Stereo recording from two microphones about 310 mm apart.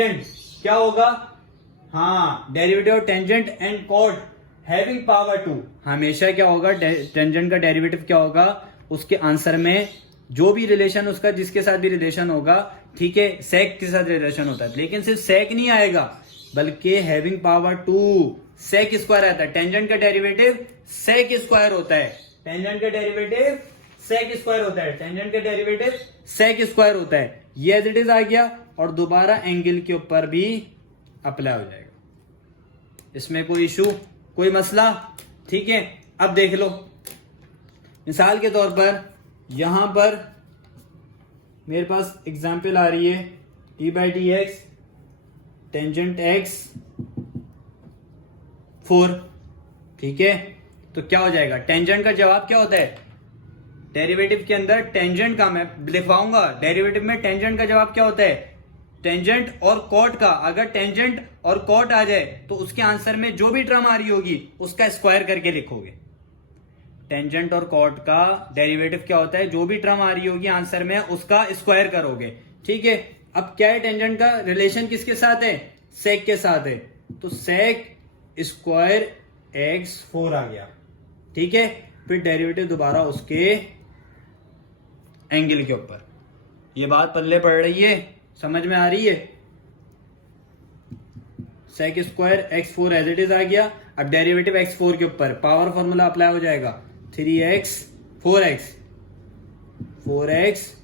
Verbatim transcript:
क्या होगा? हाँ, derivative of tangent and cot having power to, हमेशा क्या होगा, टेंजेंट का डेरिवेटिव क्या होगा, उसके आंसर में जो भी रिलेशन उसका, जिसके साथ भी रिलेशन होगा, ठीक है, सेक के साथ रिलेशन होता है, लेकिन सिर्फ सेक नहीं आएगा बल्कि having power to sec square आता है। टेंजेंट का डेरिवेटिव सेक स्क्वायर होता है, टेंजेंट का डेरिवेटिव सेक स्क्वायर होता है, टेंजेंट का डेरिवेटिव सेक स्क्वायर होता है। ये एज इट इज आ गया और दोबारा एंगल के ऊपर भी अप्लाई हो जाएगा, इसमें कोई इशू, कोई मसला, ठीक है। अब देख लो, मिसाल के तौर पर यहां पर मेरे पास एग्जाम्पल आ रही है T by T x tangent x four, ठीक है। तो क्या हो जाएगा, टेंजेंट का जवाब क्या होता है, डेरिवेटिव के अंदर टेंजेंट का मैं लिखवाऊंगा, डेरिवेटिव में टेंजेंट का जवाब क्या होता है, टेंजेंट और कॉट का, अगर टेंजेंट और कॉट आ जाए तो उसके आंसर में जो भी टर्म आ रही होगी उसका स्क्वायर करके लिखोगे। टेंजेंट और कॉट का डेरिवेटिव क्या होता है, जो भी टर्म आ रही होगी आंसर में उसका स्क्वायर करोगे, ठीक है। अब क्या है, टेंजेंट का रिलेशन किसके साथ है, सेक के साथ है, तो सेक स्क्वायर एक्स फोर आ गया, ठीक है। फिर डेरिवेटिव दोबारा उसके एंगल के ऊपर, ये बात पल्ले पड़ रही है, समझ में आ रही है। Sec square x four as it is आ गया, अब डेरिवेटिव एक्स फोर के ऊपर पावर फॉर्मूला अप्लाई हो जाएगा, three x four x four x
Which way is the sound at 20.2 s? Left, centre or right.
Left.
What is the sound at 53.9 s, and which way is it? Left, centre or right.
Speech, left.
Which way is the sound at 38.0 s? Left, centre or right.
Left.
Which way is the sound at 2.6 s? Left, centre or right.
Left.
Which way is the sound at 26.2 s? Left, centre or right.
Left.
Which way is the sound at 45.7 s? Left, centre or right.
Left.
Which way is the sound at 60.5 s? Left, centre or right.
Left.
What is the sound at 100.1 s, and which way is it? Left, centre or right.
A man's voice, left.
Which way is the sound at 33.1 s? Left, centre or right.
Left.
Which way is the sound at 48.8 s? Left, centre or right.
Left.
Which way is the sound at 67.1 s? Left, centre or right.
Left.